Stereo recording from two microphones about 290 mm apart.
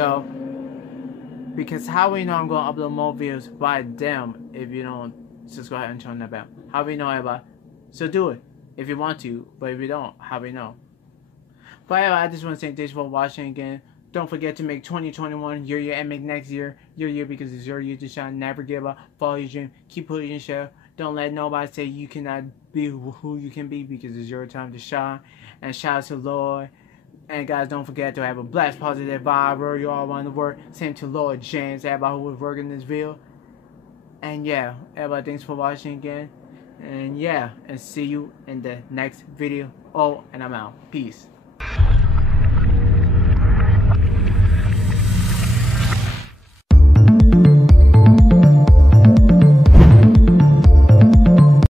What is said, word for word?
So, because how we know I'm going to upload more videos by them if you don't, just go ahead and turn that bell. How we know about? So do it if you want to, but if you don't, how we know? But anyway, I just want to say thanks for watching again. Don't forget to make twenty twenty-one your year and make next year your year, because it's your year to shine. Never give up. Follow your dream. Keep pushing your show. Don't let nobody say you cannot be who you can be, because it's your time to shine. And shout out to Lord. And guys, don't forget to have a blessed, positive vibe where you all want to work. Same to Lord James, everybody who was working this video. And yeah, everybody, thanks for watching again. And yeah, and see you in the next video. Oh, and I'm out. Peace.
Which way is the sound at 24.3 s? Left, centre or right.
Left.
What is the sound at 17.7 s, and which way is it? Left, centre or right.
Speech, left.